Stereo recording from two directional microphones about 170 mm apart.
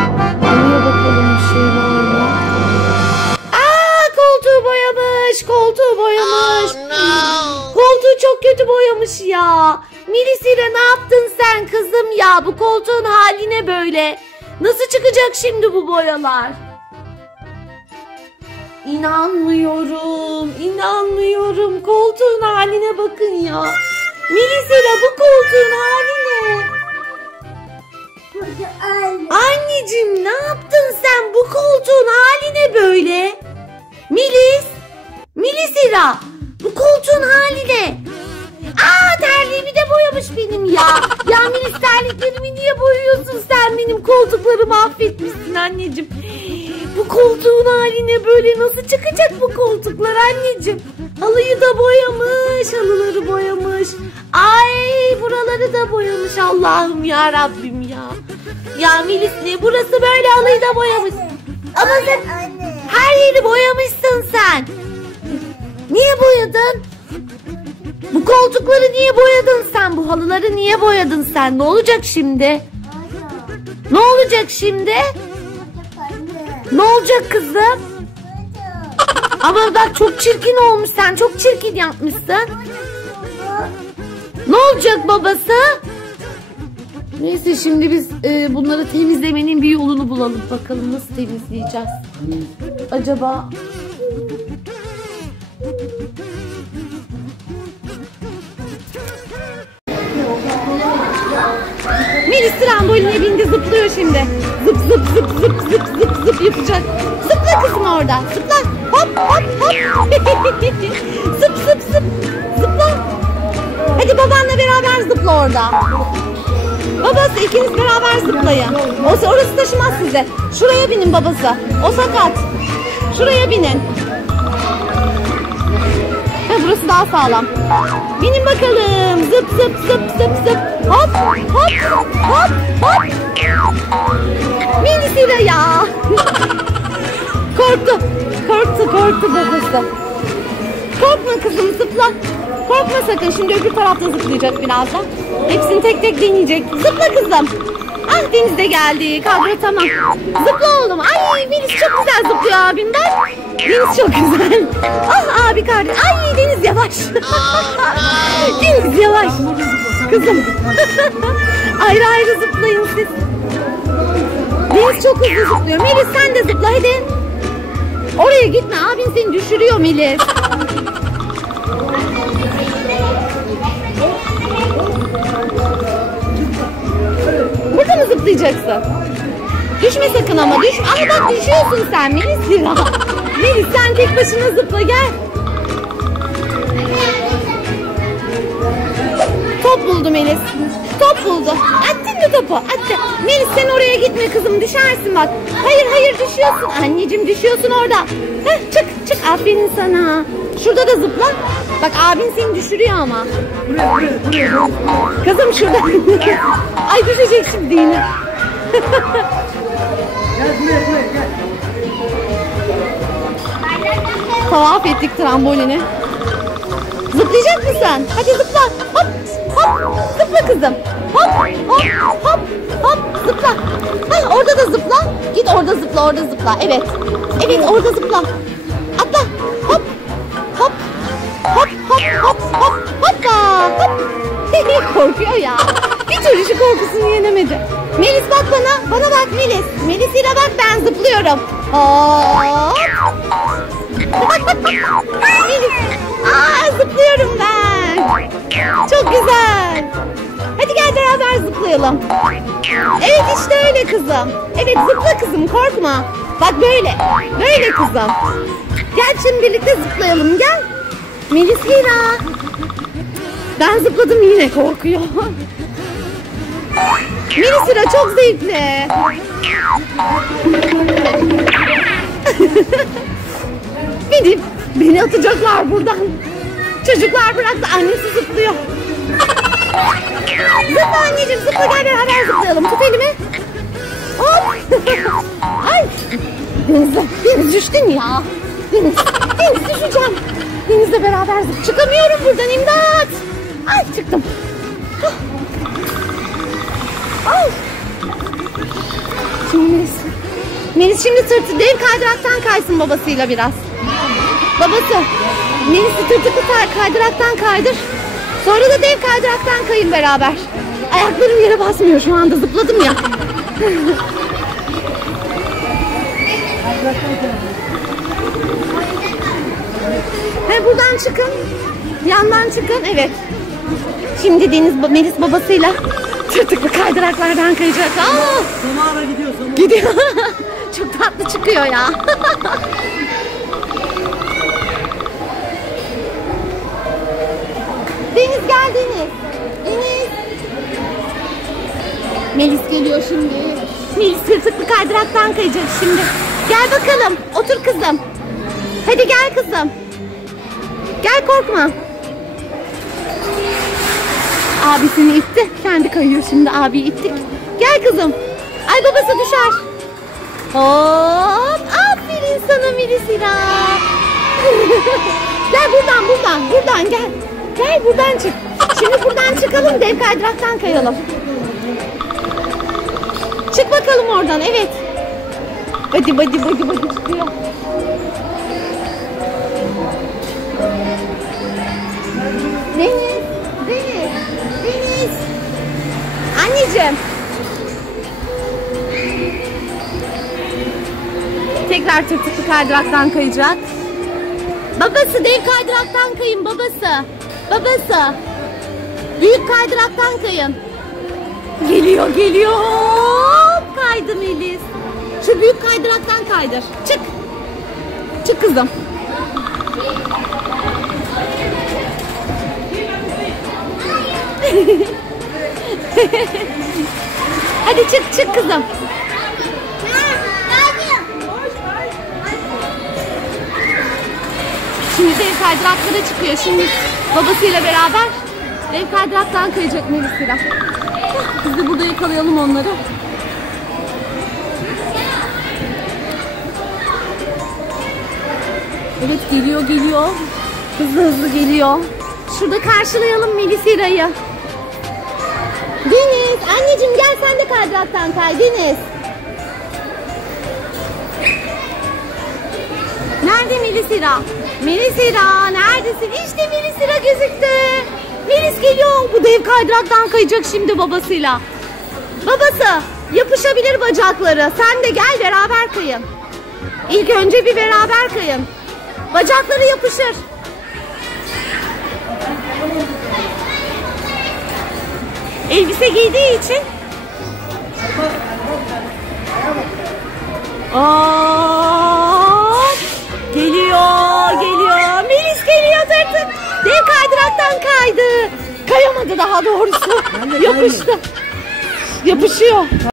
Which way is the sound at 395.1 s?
25° left (ahead or behind).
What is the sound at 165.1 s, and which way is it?
Speech, centre (ahead or behind).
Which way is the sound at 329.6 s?
Centre (ahead or behind).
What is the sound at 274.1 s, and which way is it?
Speech, centre (ahead or behind).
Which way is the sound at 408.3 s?
30° left (ahead or behind).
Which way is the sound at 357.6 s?
Centre (ahead or behind).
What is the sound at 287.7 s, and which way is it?
Speech, 10° left (ahead or behind).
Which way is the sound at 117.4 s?
5° left (ahead or behind).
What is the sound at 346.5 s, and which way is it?
Speech, centre (ahead or behind).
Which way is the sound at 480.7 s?
10° right (ahead or behind).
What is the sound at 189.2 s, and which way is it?
Music, centre (ahead or behind).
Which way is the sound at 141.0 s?
5° right (ahead or behind).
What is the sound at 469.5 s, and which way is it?
Music, 15° left (ahead or behind).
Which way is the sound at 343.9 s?
10° right (ahead or behind).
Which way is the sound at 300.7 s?
5° left (ahead or behind).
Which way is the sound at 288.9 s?
Centre (ahead or behind).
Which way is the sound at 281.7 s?
5° left (ahead or behind).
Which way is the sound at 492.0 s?
Centre (ahead or behind).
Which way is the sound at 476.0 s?
10° right (ahead or behind).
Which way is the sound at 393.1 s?
15° left (ahead or behind).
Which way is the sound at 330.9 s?
5° left (ahead or behind).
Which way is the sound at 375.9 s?
5° left (ahead or behind).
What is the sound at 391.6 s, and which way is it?
A woman's voice, 5° right (ahead or behind).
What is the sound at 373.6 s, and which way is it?
Speech, 10° left (ahead or behind).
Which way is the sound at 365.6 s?
Centre (ahead or behind).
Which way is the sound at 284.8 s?
Centre (ahead or behind).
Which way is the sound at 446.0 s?
30° right (ahead or behind).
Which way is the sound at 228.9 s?
Centre (ahead or behind).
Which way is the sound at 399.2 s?
20° left (ahead or behind).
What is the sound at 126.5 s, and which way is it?
Speech, 5° right (ahead or behind).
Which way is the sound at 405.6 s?
35° left (ahead or behind).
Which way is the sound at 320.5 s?
15° left (ahead or behind).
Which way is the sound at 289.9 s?
10° left (ahead or behind).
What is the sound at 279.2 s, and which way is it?
Music, centre (ahead or behind).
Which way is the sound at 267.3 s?
Centre (ahead or behind).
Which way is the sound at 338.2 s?
20° right (ahead or behind).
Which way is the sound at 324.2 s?
Centre (ahead or behind).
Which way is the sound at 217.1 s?
Centre (ahead or behind).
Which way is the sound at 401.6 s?
Centre (ahead or behind).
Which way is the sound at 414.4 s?
Centre (ahead or behind).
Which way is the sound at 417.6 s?
5° right (ahead or behind).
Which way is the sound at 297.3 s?
10° left (ahead or behind).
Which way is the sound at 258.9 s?
10° left (ahead or behind).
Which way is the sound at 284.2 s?
10° left (ahead or behind).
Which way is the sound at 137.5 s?
Centre (ahead or behind).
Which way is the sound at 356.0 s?
15° left (ahead or behind).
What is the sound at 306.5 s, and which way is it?
Speech, centre (ahead or behind).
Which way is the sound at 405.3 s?
25° left (ahead or behind).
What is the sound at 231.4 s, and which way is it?
Music, centre (ahead or behind).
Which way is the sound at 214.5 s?
5° left (ahead or behind).